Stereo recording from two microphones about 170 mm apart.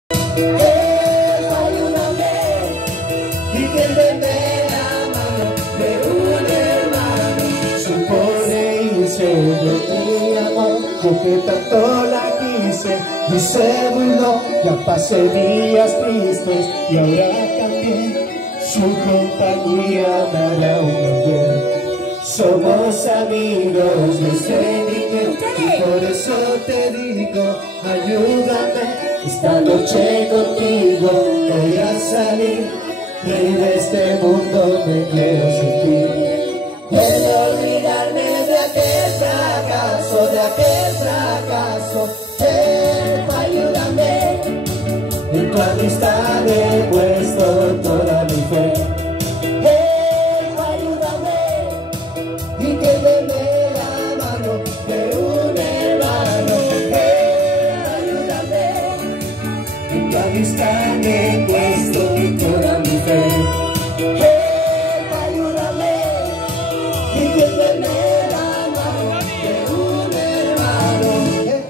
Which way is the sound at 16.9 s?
50° left (ahead or behind).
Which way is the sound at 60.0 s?
60° right (ahead or behind).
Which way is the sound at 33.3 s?
45° right (ahead or behind).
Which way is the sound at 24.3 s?
60° right (ahead or behind).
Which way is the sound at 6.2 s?
65° right (ahead or behind).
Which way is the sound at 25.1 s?
70° right (ahead or behind).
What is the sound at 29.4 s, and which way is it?
Music, 40° right (ahead or behind).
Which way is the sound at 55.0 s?
35° right (ahead or behind).